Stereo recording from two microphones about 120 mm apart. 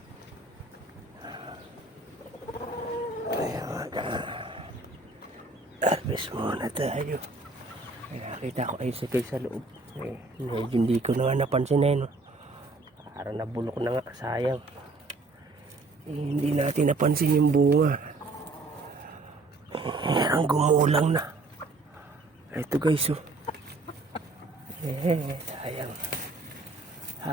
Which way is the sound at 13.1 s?
30° right (ahead or behind).